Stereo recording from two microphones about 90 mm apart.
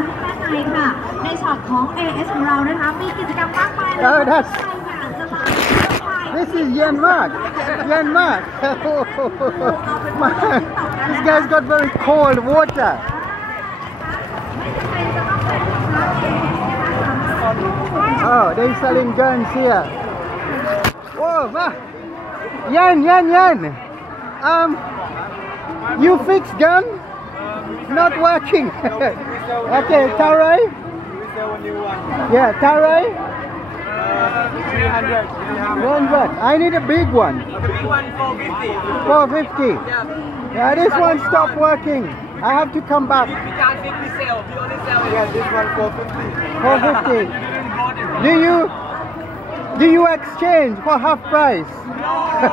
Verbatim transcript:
ด้านในค่ะในช็อปของ เอ เอส ของเรานะคะมีกิจกรรมมากมายเลยใครอยากจะมา This is Yen Mark. Yen Mark. This guy's got very cold water. Oh, they're selling guns here. Whoa, ma. Yen, Yen, Yen. Um, you fix gun? Not working. Okay, Tarai. We sell a new one. Yeah, Tarai. three hundred. One what? I need a big one. The big one four fifty. four fifty. Yeah. Yeah, this one stopped working. I have to come back. We can't fix the sale. We only sell it. Yeah, this one four fifty. four fifty. Do you do you exchange for half price? No.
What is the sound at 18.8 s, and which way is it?
Speech, 40° left (ahead or behind).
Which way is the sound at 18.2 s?
5° left (ahead or behind).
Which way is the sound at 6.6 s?
35° right (ahead or behind).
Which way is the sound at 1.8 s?
15° left (ahead or behind).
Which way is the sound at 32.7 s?
25° left (ahead or behind).